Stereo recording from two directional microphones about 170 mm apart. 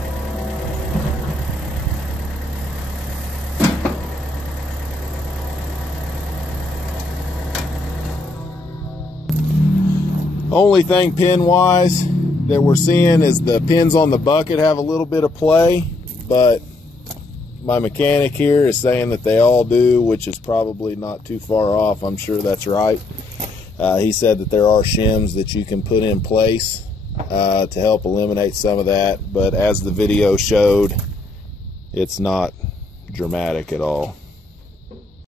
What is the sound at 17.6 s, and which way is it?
Speech, 10° left (ahead or behind).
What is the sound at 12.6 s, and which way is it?
Speech, 20° left (ahead or behind).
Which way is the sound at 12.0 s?
45° left (ahead or behind).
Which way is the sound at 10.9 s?
15° left (ahead or behind).